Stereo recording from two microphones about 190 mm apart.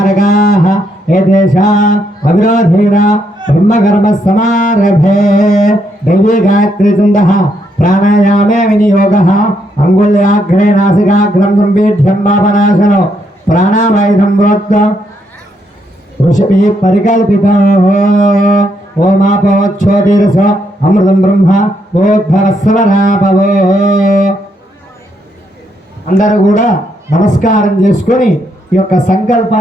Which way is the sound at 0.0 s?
40° left (ahead or behind).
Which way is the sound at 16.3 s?
40° left (ahead or behind).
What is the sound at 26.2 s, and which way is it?
A man's voice, 45° left (ahead or behind).